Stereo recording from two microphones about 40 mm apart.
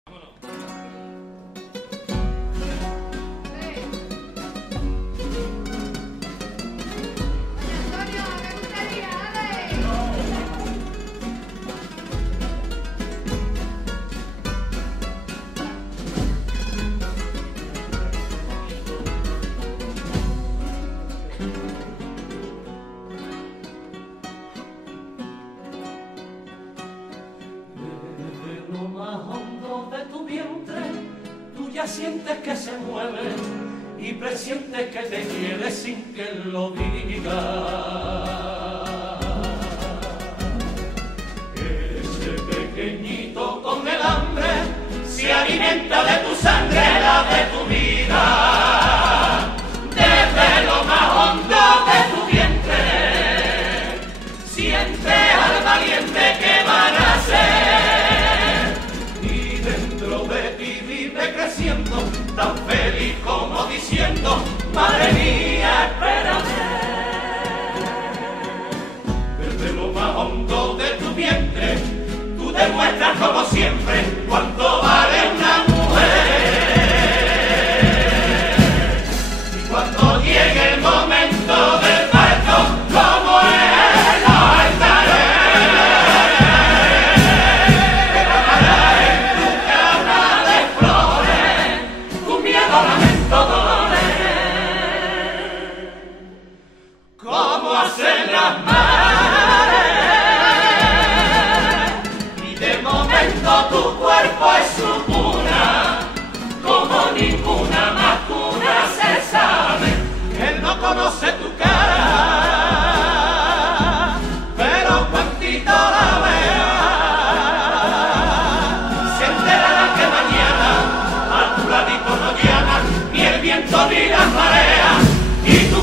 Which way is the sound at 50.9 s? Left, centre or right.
Centre.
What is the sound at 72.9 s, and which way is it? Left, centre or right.
Choir, centre.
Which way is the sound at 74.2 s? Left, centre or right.
Centre.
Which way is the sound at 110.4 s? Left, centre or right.
Centre.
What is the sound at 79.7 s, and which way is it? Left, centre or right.
Music, centre.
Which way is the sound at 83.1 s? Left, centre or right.
Centre.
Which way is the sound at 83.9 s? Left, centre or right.
Centre.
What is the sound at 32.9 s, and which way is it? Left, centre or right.
Speech, centre.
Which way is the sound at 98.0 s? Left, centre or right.
Centre.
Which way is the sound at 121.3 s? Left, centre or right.
Centre.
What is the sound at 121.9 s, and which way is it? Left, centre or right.
Choir, centre.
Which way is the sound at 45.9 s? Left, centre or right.
Centre.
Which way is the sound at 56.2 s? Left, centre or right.
Centre.